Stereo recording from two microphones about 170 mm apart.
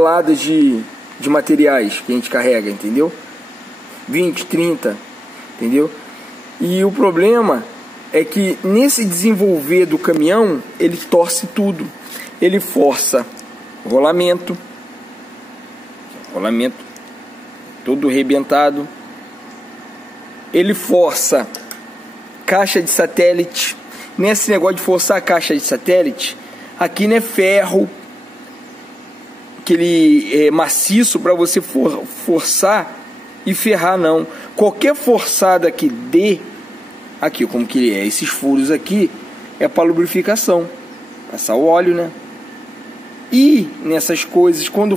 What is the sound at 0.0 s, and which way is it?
A man's voice, 20° right (ahead or behind).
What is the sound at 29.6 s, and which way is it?
A man's voice, centre (ahead or behind).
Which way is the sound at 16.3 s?
Centre (ahead or behind).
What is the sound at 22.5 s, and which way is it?
A man's voice, 10° right (ahead or behind).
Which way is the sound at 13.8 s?
10° left (ahead or behind).